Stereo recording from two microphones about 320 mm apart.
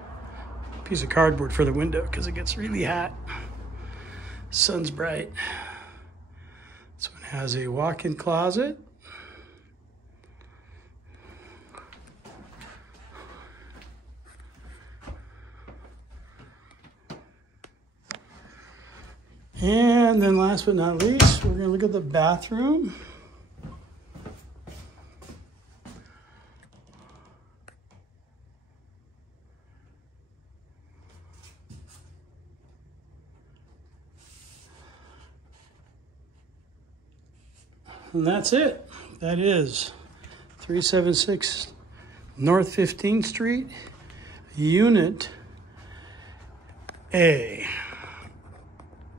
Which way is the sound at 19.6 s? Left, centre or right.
Centre.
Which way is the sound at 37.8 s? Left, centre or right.
Centre.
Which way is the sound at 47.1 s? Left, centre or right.
Centre.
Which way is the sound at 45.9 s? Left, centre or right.
Centre.